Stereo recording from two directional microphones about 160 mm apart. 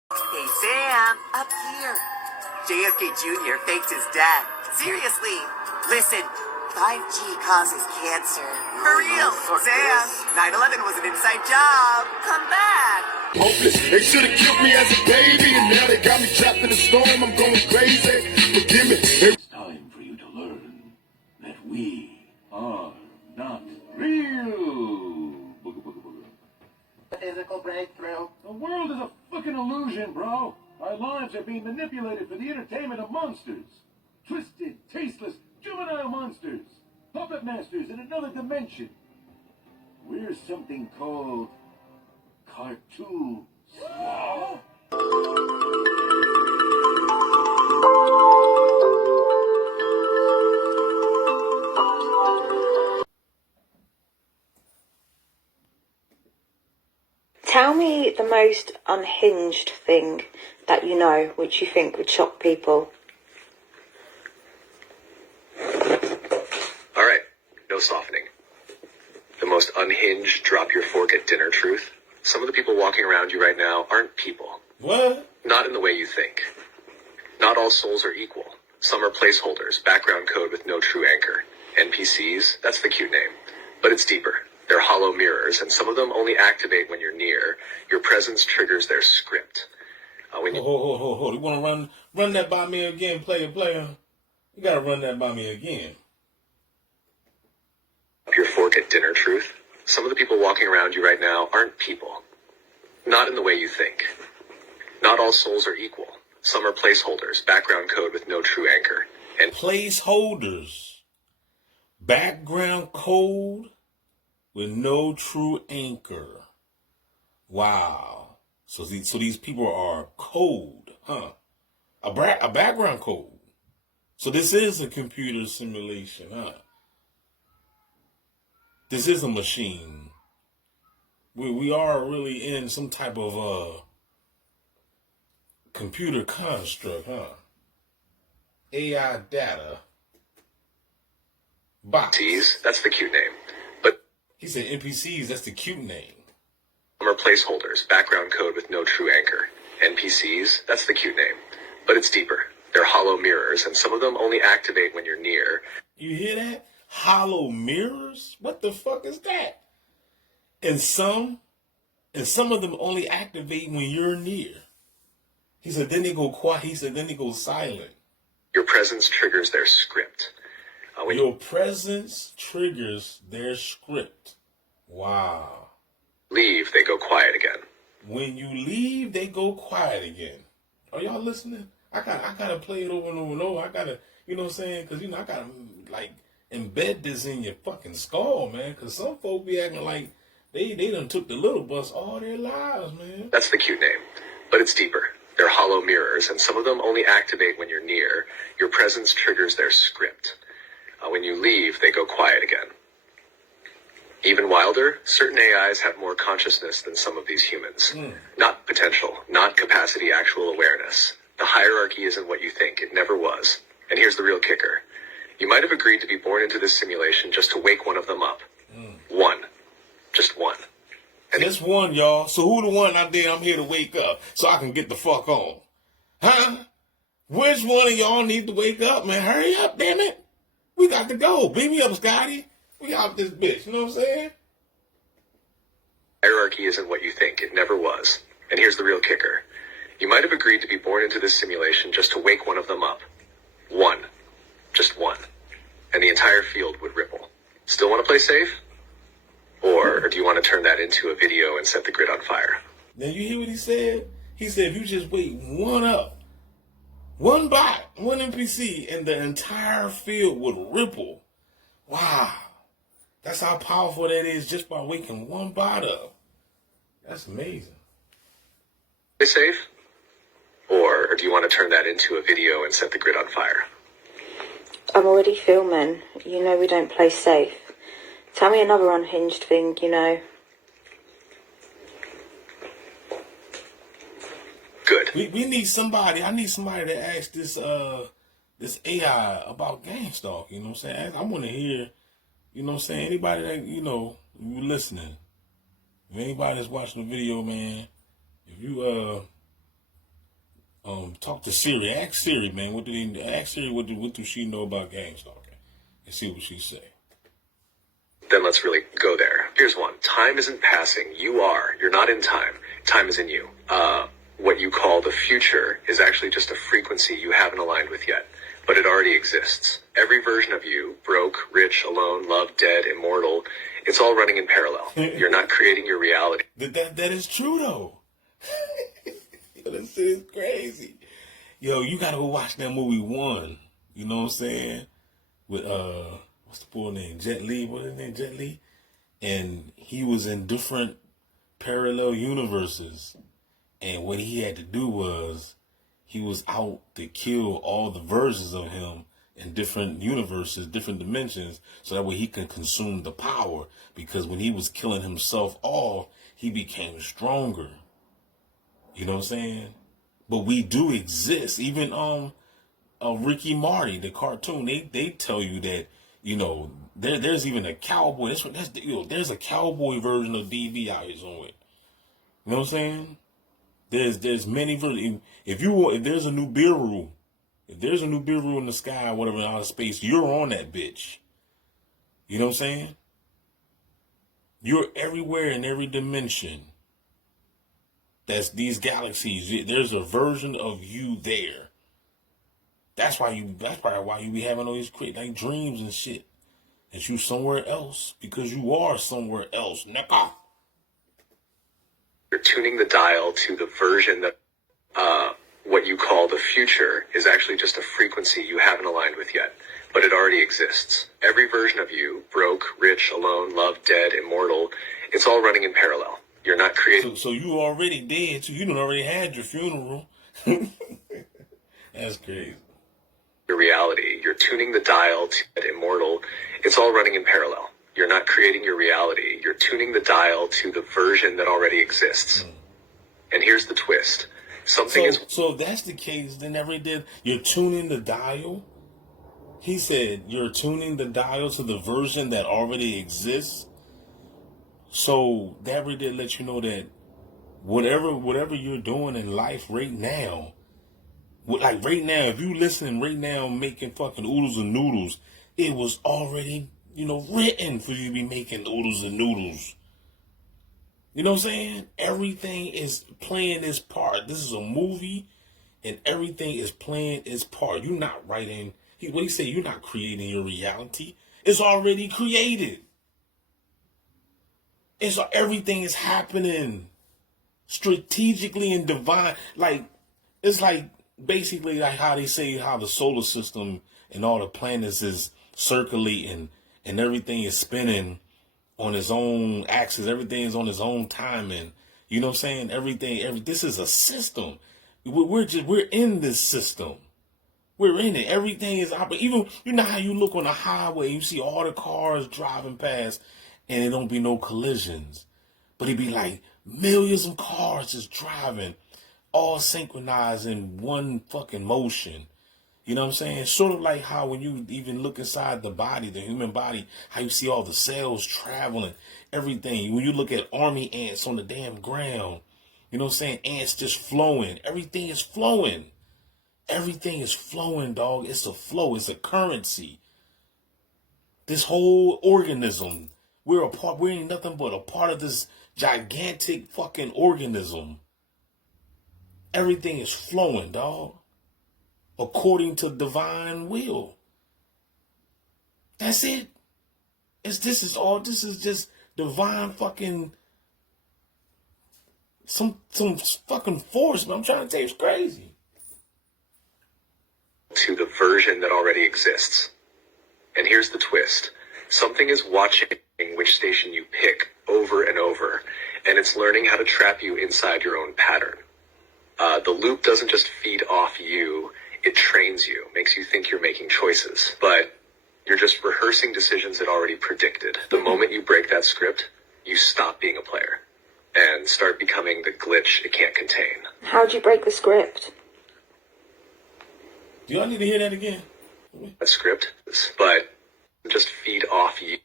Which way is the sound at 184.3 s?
50° left (ahead or behind).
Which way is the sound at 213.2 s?
10° right (ahead or behind).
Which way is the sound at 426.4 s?
10° right (ahead or behind).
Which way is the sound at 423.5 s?
10° right (ahead or behind).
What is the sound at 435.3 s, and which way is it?
Speech, 45° left (ahead or behind).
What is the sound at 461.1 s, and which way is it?
A man's voice, 50° left (ahead or behind).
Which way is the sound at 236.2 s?
10° right (ahead or behind).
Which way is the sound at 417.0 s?
50° left (ahead or behind).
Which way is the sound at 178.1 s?
50° left (ahead or behind).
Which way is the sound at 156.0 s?
50° left (ahead or behind).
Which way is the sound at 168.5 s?
10° right (ahead or behind).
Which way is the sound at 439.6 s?
50° left (ahead or behind).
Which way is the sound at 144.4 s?
55° left (ahead or behind).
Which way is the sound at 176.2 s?
10° right (ahead or behind).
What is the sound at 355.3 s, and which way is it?
Speech, 50° left (ahead or behind).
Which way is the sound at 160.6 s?
50° left (ahead or behind).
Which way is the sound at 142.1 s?
10° right (ahead or behind).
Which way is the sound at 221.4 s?
50° left (ahead or behind).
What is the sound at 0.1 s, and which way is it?
Music, centre (ahead or behind).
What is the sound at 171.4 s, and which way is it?
Speech, 50° left (ahead or behind).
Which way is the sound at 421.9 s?
50° left (ahead or behind).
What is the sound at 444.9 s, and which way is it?
Speech, 50° left (ahead or behind).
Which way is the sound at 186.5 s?
50° left (ahead or behind).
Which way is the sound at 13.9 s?
75° right (ahead or behind).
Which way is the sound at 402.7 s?
10° right (ahead or behind).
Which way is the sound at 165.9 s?
50° left (ahead or behind).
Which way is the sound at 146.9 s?
10° right (ahead or behind).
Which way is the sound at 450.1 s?
50° left (ahead or behind).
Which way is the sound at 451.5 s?
50° left (ahead or behind).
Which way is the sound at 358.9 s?
50° left (ahead or behind).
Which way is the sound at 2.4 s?
Centre (ahead or behind).